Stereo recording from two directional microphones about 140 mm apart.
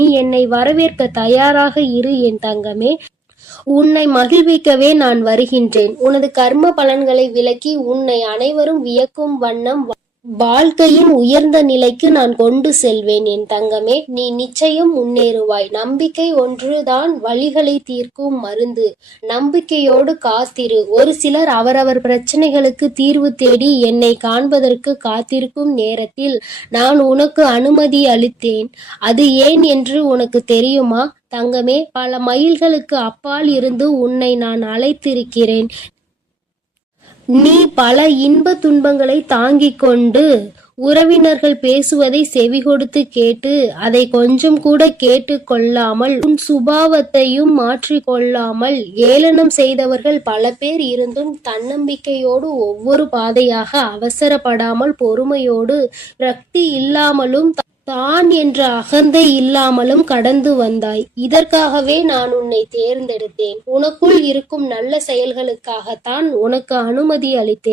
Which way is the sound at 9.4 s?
30° right (ahead or behind).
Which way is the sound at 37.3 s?
10° right (ahead or behind).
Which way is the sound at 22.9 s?
15° right (ahead or behind).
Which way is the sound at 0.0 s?
20° right (ahead or behind).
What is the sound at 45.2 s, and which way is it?
Speech, 15° right (ahead or behind).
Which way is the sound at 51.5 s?
30° right (ahead or behind).